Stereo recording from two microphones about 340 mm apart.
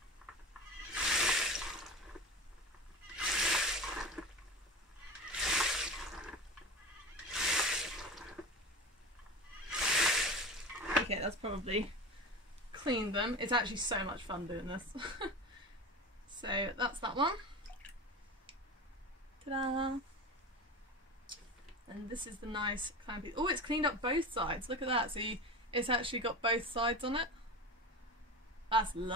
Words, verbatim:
Okay, that's probably cleaned them. It's actually so much fun doing this. So that's that one. Ta-da! And this is the nice clam piece. Oh, it's cleaned up both sides. Look at that. So you, it's actually got both sides on it. That's lovely.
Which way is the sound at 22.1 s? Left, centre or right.
Centre.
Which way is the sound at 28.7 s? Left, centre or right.
Centre.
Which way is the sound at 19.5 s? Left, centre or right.
Centre.